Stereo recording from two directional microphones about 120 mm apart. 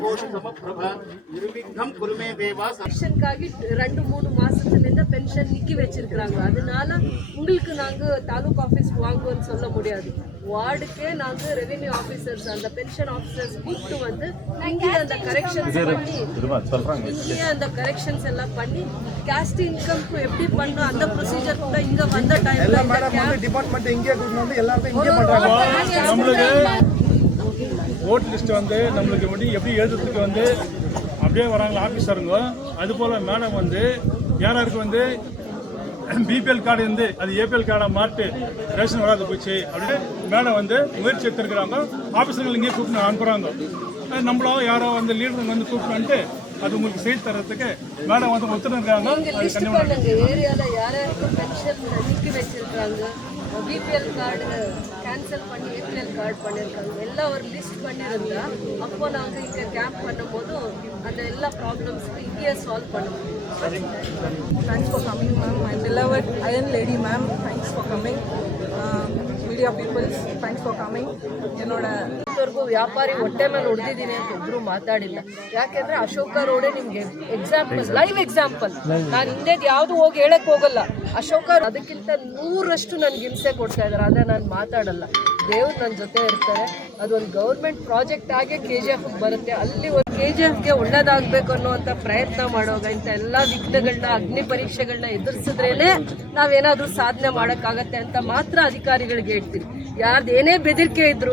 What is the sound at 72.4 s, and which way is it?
Speech, 20° right (ahead or behind).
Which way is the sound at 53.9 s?
Centre (ahead or behind).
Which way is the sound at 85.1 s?
30° left (ahead or behind).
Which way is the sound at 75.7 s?
15° right (ahead or behind).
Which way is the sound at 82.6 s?
25° right (ahead or behind).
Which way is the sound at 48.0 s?
10° right (ahead or behind).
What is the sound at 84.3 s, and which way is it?
Speech, 15° right (ahead or behind).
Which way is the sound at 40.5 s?
10° right (ahead or behind).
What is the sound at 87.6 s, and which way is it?
Speech, 25° right (ahead or behind).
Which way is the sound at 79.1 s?
Centre (ahead or behind).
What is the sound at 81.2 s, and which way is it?
Speech, centre (ahead or behind).